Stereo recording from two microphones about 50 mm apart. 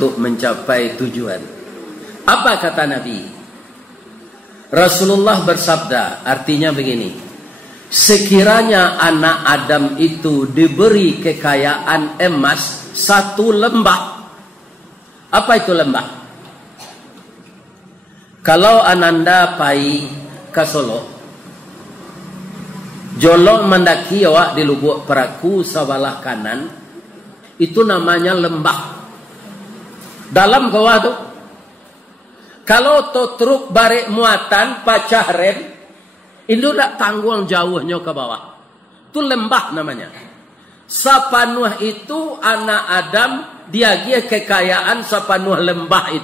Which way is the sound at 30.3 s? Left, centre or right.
Left.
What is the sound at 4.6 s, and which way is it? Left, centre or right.
Mantra, left.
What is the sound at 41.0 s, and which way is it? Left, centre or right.
A man's voice, left.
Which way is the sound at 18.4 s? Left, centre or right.
Left.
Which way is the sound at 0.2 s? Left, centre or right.
Left.